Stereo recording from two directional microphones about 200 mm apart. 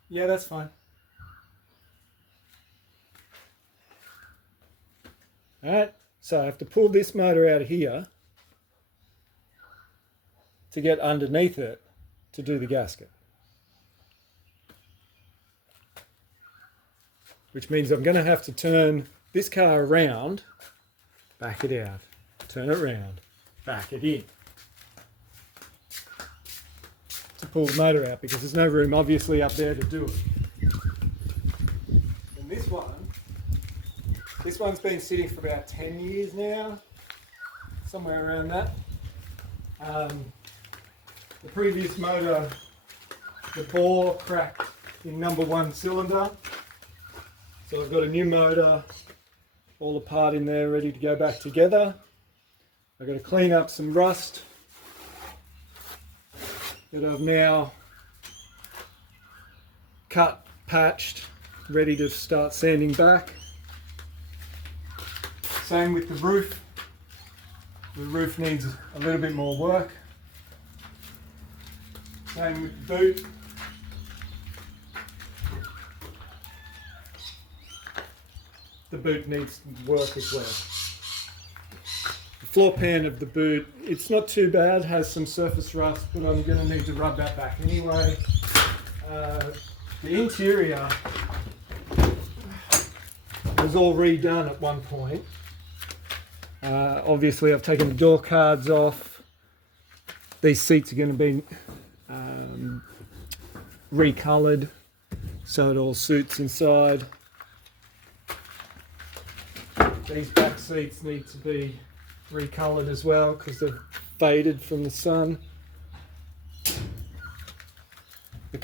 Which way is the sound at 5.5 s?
45° right (ahead or behind).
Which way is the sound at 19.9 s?
40° right (ahead or behind).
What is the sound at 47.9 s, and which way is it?
Speech, 40° right (ahead or behind).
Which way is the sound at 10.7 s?
25° right (ahead or behind).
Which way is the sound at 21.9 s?
15° right (ahead or behind).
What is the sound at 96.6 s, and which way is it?
Speech, 50° right (ahead or behind).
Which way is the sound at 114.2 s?
35° right (ahead or behind).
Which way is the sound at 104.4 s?
55° right (ahead or behind).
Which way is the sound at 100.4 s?
60° right (ahead or behind).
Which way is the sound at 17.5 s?
45° right (ahead or behind).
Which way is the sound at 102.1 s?
45° right (ahead or behind).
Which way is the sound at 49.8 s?
45° right (ahead or behind).